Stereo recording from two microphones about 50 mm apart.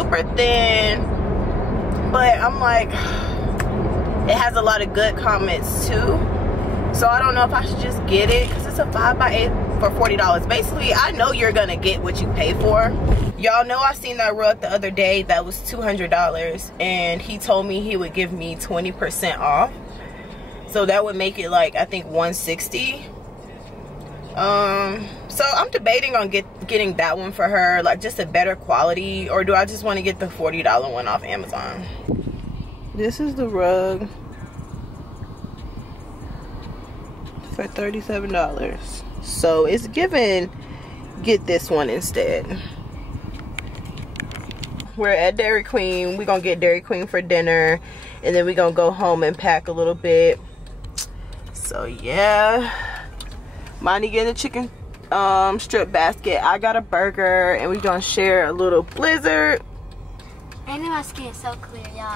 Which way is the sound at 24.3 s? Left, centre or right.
Centre.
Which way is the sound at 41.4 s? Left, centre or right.
Centre.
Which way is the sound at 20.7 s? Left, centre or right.
Centre.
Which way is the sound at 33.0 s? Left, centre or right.
Centre.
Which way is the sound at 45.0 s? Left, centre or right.
Left.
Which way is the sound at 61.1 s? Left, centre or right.
Centre.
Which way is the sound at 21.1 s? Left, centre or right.
Centre.